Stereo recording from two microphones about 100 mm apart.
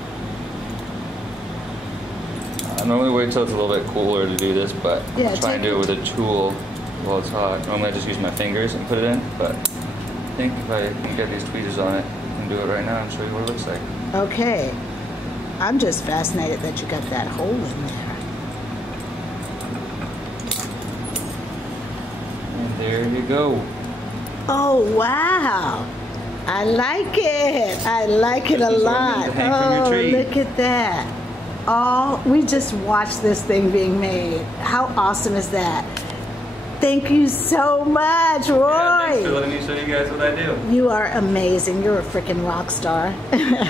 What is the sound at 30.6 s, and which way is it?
Music, 20° left (ahead or behind).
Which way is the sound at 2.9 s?
20° right (ahead or behind).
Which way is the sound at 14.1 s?
25° left (ahead or behind).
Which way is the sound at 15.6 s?
25° left (ahead or behind).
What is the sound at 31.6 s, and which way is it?
A woman's voice, 20° left (ahead or behind).